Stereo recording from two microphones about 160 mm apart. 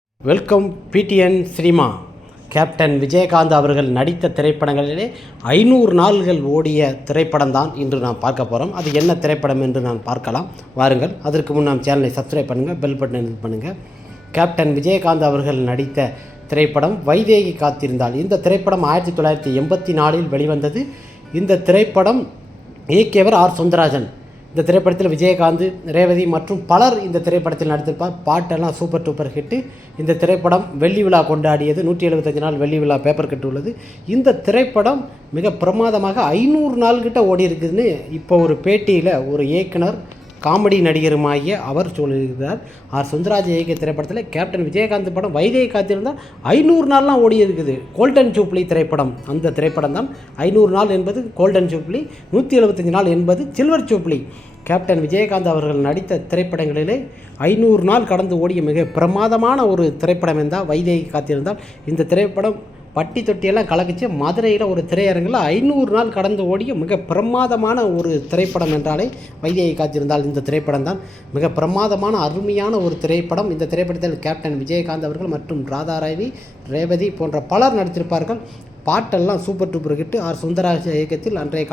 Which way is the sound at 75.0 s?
Centre (ahead or behind).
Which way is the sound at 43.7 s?
Centre (ahead or behind).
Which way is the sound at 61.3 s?
5° left (ahead or behind).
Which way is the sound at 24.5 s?
5° right (ahead or behind).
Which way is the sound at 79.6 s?
5° left (ahead or behind).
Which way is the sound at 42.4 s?
15° right (ahead or behind).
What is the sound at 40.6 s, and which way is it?
A man's voice, 5° right (ahead or behind).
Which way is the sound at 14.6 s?
10° right (ahead or behind).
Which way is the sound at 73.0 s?
25° right (ahead or behind).